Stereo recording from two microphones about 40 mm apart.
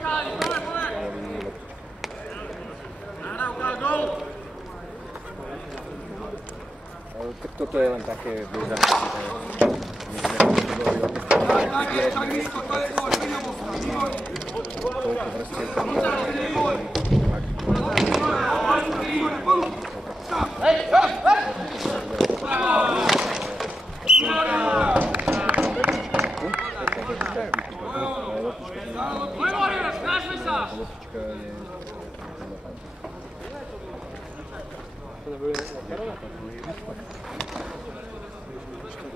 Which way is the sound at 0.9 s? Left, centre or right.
Centre.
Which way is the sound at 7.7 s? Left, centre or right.
Right.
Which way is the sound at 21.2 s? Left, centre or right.
Centre.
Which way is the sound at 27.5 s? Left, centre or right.
Right.